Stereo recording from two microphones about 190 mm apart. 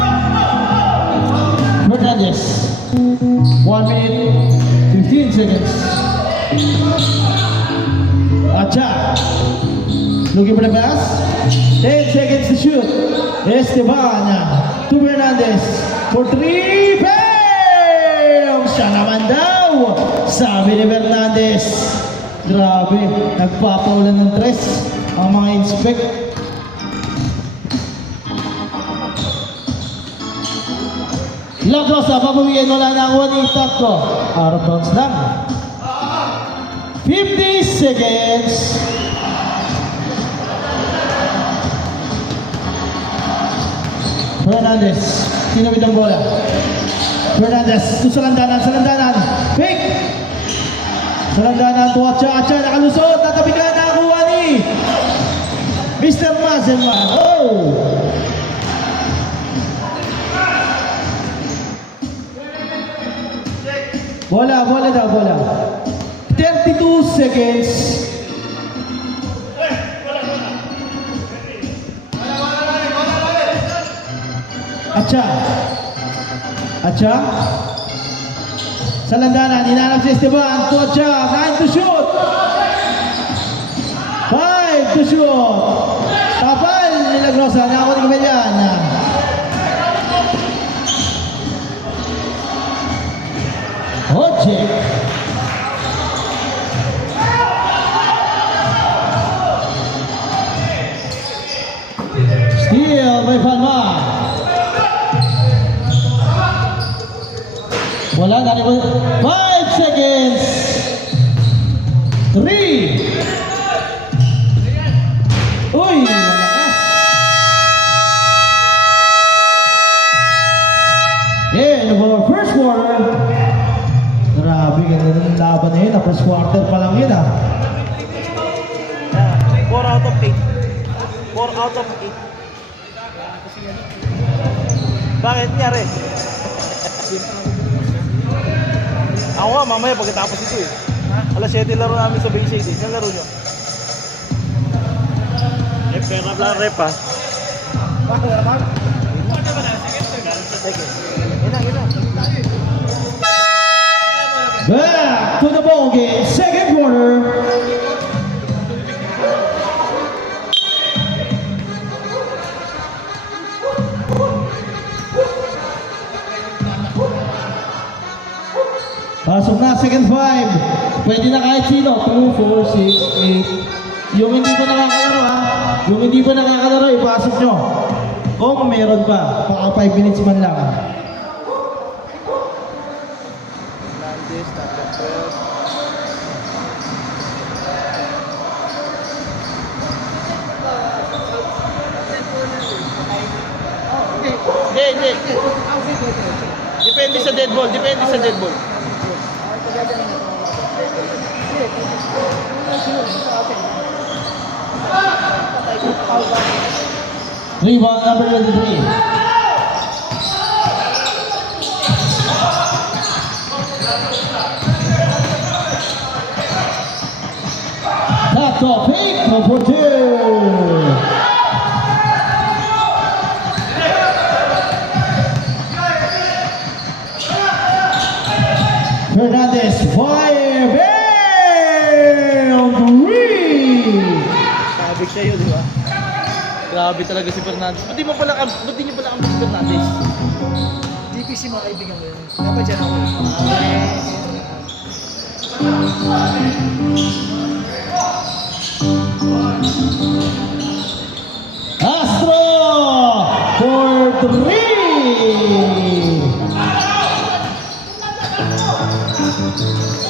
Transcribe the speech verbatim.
Hernandez. one minute, fifteen seconds. Acha. Looking for the pass. ten seconds to shoot. Esteban to Hernandez for three. Bam! Siya naman daw. Sabi ni Hernandez. Grabe. Nagpapaulan ng tres ang mga inspect. Lagos na papawiin. Wala na ang one eight tatlo. Out of bounds lang. fifty seconds. Hernandez, tinawid ang bola. Hernandez, sa landanan, sa landanan. Fake! Sa landanan, to Acha, Acha, nakalusot. Natabigan na kuha ni Mister Mazelman. Oh! Bola, bola daw, bola. thirty-two seconds. Acha. Acha. Sa landanan, hinanap si Esteban. To Acha. Nine to shoot. Five to shoot. Tapal ni Lagrosa. Nakakot ni Kabelyan. Ojek. Steal by Palma. Wala na rin. five seconds. three. Uy, malakas. And for first quarter. Grabe, ganda ng laban na yun. First quarter pa lang yun ah. four out of eight. four out of eight. Bakit nyari? Ako nga, mamaya pagkatapos ito eh. Alas siyete laro namin sa Bayside eh. Saan laro nyo? Rep, kaya lang rep ha. Bakit na naman? Sige. Ina, ina. Back to the ball game. Second quarter. Pasok na, second five. Pwede na kahit sino. two, four, six, eight. Yung hindi pa nakakalaro ha. Yung hindi pa nakakalaro, ipasok nyo. Kung meron pa, baka five minutes man lang. Hindi, hindi. Depende sa dead ball. Depende sa dead ball. Rebound number twenty-three. That's a pick for two. Hernandez fire, bam! Three! Sabi sa'yo, di ba? Grabe talaga si Fernandez. Ba't di mo pala, ba't di niyo pala kami si Fernandez? D P C mga kaibigan mo yun. Dapat dyan ako. Astro for three!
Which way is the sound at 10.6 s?
45° left (ahead or behind).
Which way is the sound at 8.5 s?
45° left (ahead or behind).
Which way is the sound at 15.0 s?
45° left (ahead or behind).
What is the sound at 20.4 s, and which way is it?
Music, 50° left (ahead or behind).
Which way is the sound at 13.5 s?
45° left (ahead or behind).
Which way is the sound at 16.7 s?
45° left (ahead or behind).